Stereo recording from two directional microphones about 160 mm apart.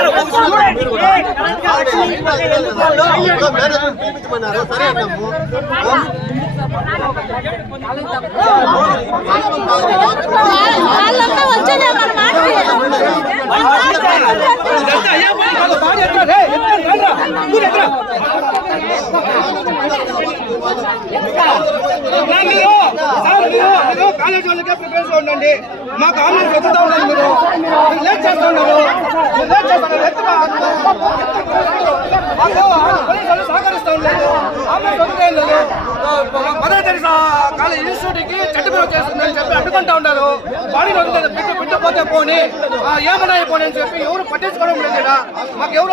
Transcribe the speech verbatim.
College వాళ్ళకే prepare ఉండండి. మాకు ఆన్లైన్ ఎత్తుతా ఉండండి. మీరు లేట్ చేస్తా ఉన్నారు. లేట్ చేస్తున్నారు. ఎత్తుగా పోలీసులు సహకరిస్తా ఉండలేదు. ఆన్లైన్ చదువుతాం లేదు. పదవ తరగతి కాలేజ్ ఇన్స్టిట్యూట్కి చట్టపరం చేస్తుందని చెప్పి అడ్డుకుంటా ఉన్నారు. బాడీ బిడ్డ బిడ్డ పోతే పోని ఏమన్నా పోనీ అని చెప్పి ఎవరు పట్టించుకోవడం లేదు. మాకు ఎవరు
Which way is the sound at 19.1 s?
40° left (ahead or behind).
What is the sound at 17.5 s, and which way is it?
Chatter, 45° left (ahead or behind).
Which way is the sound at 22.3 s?
70° left (ahead or behind).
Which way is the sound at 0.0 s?
5° left (ahead or behind).